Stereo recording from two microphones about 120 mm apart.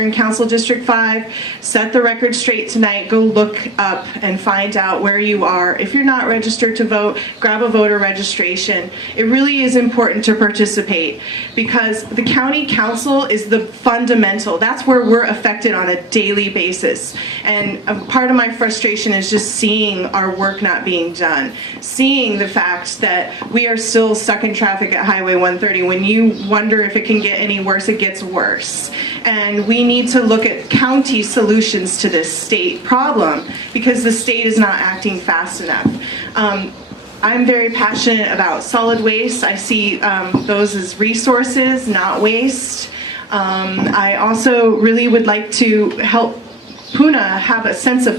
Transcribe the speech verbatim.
Council District five, set the record straight tonight. Go look up and find out where you are. If you're not registered to vote, grab a voter registration. It really is important to participate because the county council is the fundamental. That's where we're affected on a daily basis. And a part of my frustration is just seeing our work not being done. Seeing the fact that we are still stuck in traffic at Highway one thirty. When you wonder if it can get any worse, it gets worse. And we need to look at county solutions to this state problem because the state is not acting fast enough. Um, I'm very passionate about solid waste. I see um, those as resources, not waste. Um, I also really would like to help Puna have a sense of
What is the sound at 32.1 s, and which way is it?
A woman's voice, 35° right (ahead or behind).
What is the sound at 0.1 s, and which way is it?
Speech, 30° right (ahead or behind).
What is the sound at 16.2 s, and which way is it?
Speech, 35° right (ahead or behind).